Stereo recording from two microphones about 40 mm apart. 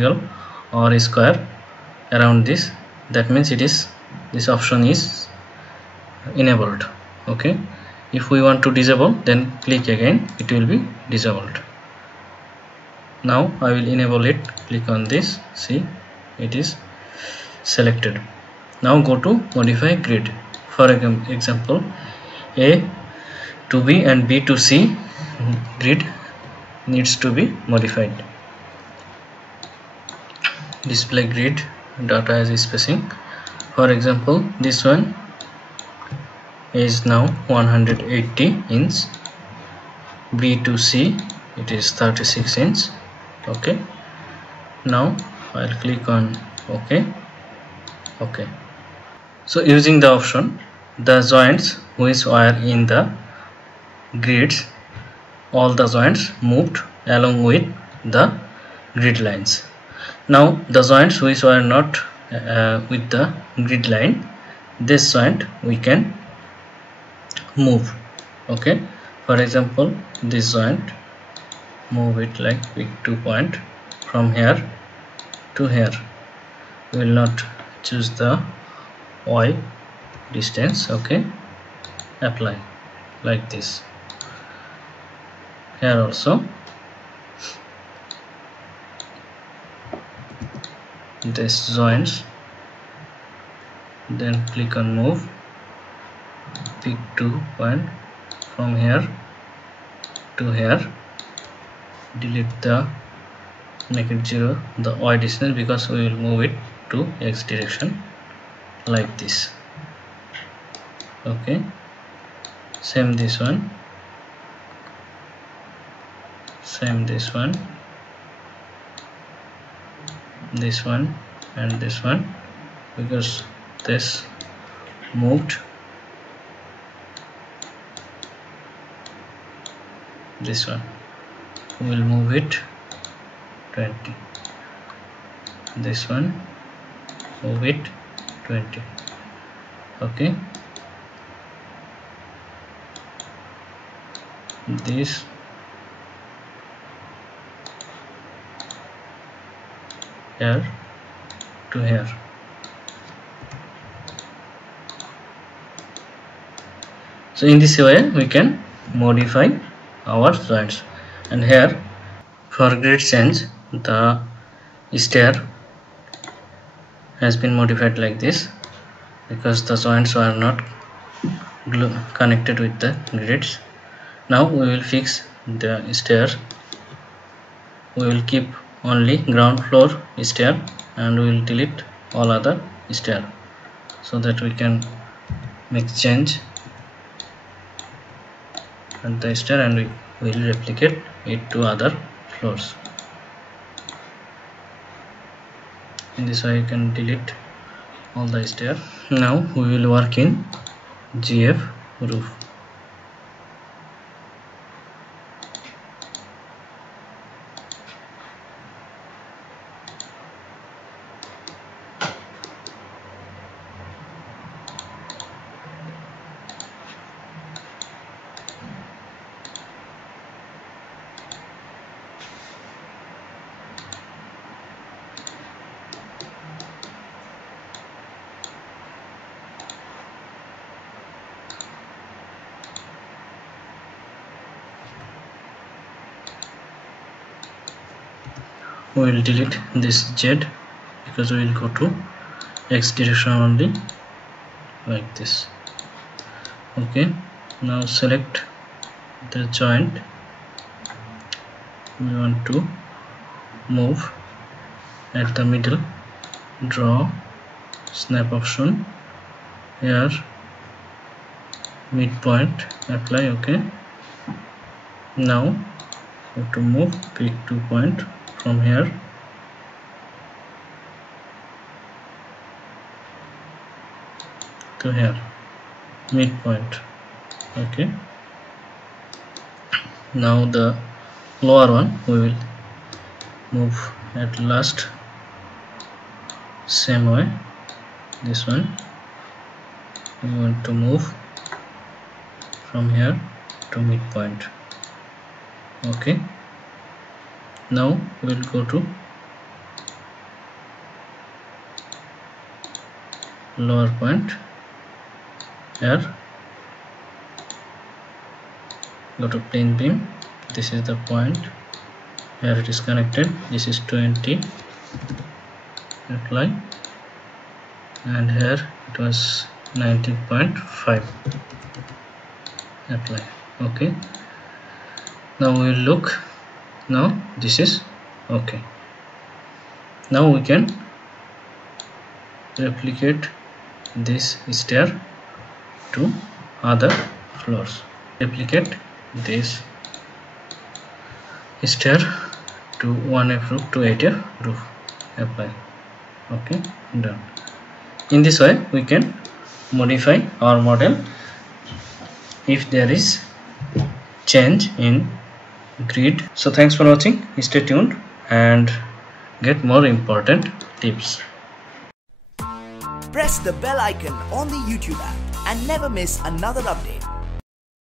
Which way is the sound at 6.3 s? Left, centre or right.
Centre.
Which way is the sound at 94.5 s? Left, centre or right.
Centre.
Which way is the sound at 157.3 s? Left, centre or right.
Centre.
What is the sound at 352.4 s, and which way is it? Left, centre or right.
Speech, centre.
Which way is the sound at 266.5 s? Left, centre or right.
Centre.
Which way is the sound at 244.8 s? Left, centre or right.
Centre.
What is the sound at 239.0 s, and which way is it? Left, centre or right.
Speech, centre.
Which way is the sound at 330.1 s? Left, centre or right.
Centre.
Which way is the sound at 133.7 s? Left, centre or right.
Centre.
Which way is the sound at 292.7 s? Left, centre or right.
Centre.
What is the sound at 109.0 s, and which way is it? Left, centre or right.
Speech, centre.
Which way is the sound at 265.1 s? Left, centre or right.
Centre.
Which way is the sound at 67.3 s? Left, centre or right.
Centre.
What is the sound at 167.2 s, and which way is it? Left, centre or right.
Speech, centre.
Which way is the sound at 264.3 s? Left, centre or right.
Centre.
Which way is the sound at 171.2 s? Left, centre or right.
Centre.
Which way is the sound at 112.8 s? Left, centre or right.
Centre.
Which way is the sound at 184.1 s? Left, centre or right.
Centre.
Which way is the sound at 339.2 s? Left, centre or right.
Centre.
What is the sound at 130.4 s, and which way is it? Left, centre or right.
Speech, centre.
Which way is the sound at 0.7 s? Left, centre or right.
Centre.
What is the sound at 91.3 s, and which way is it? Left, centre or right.
Speech, centre.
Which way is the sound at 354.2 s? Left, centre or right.
Centre.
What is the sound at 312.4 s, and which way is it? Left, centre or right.
Speech, centre.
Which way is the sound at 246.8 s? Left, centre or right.
Centre.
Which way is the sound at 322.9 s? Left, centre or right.
Centre.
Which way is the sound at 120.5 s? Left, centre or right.
Centre.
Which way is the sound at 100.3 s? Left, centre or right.
Centre.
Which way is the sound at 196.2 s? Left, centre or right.
Centre.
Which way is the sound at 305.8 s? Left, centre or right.
Centre.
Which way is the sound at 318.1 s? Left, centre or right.
Centre.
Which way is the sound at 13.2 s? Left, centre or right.
Centre.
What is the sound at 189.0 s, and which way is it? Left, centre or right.
A man's voice, centre.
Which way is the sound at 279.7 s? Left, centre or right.
Centre.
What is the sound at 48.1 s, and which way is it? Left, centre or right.
Clicking, centre.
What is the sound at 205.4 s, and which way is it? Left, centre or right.
Tick-tock, left.